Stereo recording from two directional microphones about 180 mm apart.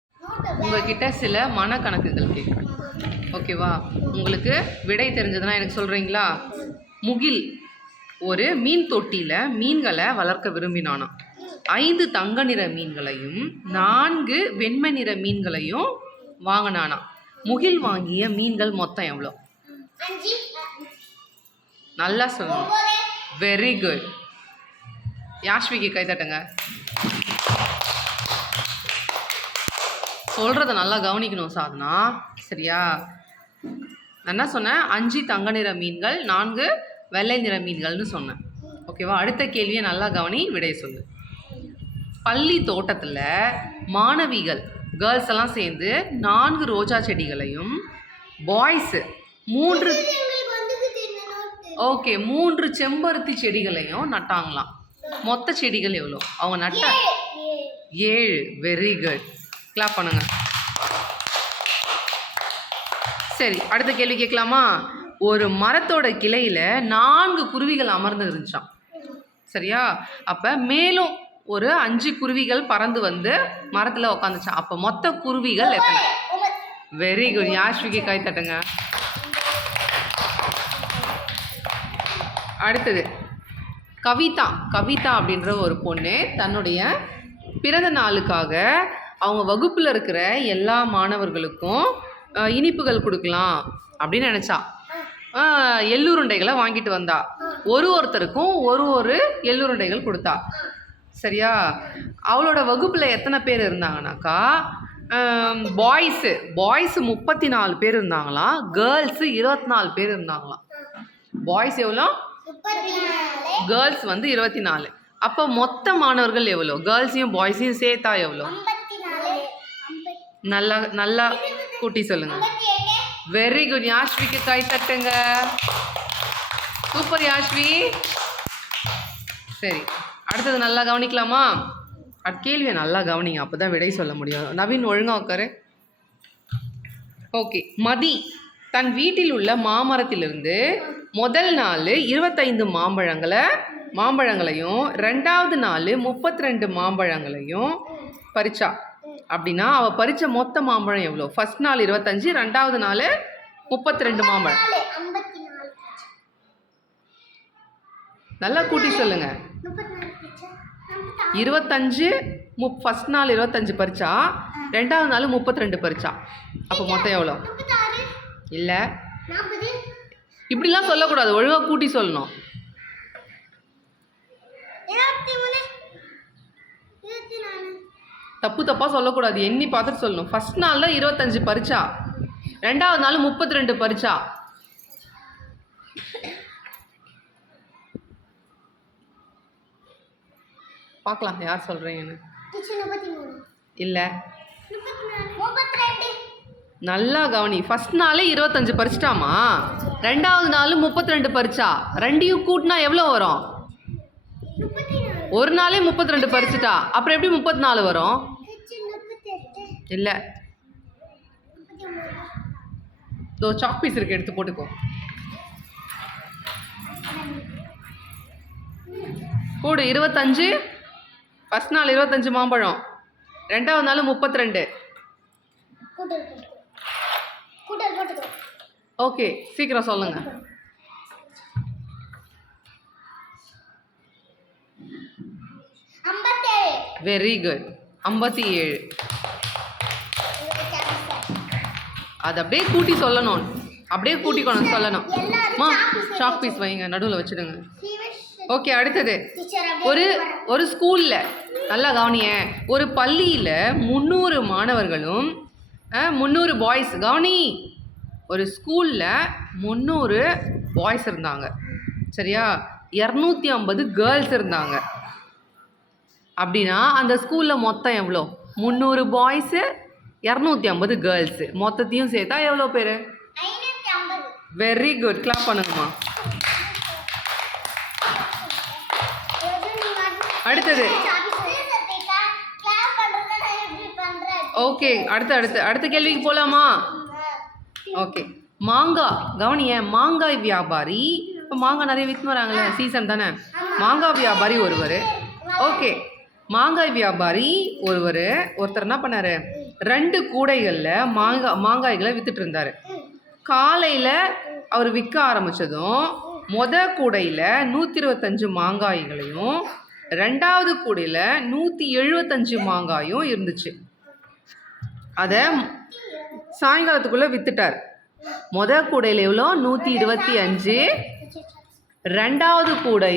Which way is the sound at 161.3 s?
5° right (ahead or behind).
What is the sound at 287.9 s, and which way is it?
Speech, 10° right (ahead or behind).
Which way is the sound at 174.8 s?
75° right (ahead or behind).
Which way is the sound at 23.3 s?
5° right (ahead or behind).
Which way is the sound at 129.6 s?
Centre (ahead or behind).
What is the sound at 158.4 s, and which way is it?
A woman's voice, 10° right (ahead or behind).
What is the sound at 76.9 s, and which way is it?
A woman's voice, 10° right (ahead or behind).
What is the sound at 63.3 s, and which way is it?
A child's voice, 5° left (ahead or behind).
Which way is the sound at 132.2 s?
10° left (ahead or behind).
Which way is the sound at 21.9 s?
Centre (ahead or behind).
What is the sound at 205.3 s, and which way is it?
A woman's voice, centre (ahead or behind).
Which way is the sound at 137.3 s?
5° right (ahead or behind).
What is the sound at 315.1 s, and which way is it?
A woman's voice, 10° right (ahead or behind).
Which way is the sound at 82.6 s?
5° right (ahead or behind).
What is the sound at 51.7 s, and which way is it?
A woman's voice, 10° right (ahead or behind).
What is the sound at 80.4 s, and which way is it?
Tap, 50° left (ahead or behind).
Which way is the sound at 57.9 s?
10° left (ahead or behind).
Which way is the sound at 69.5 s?
Centre (ahead or behind).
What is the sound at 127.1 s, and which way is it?
Speech, 5° right (ahead or behind).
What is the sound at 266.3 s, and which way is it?
A woman's voice, 5° left (ahead or behind).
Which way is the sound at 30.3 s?
Centre (ahead or behind).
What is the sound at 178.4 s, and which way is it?
A woman's voice, 10° right (ahead or behind).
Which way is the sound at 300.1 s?
10° right (ahead or behind).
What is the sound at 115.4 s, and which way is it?
Speech, centre (ahead or behind).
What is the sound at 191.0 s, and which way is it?
A woman's voice, 20° right (ahead or behind).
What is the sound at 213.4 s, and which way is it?
A woman's voice, 5° right (ahead or behind).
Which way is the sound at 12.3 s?
10° right (ahead or behind).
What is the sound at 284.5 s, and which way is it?
A woman's voice, 5° right (ahead or behind).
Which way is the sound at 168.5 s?
5° right (ahead or behind).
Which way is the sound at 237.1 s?
5° right (ahead or behind).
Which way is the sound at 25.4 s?
Centre (ahead or behind).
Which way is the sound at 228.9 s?
10° right (ahead or behind).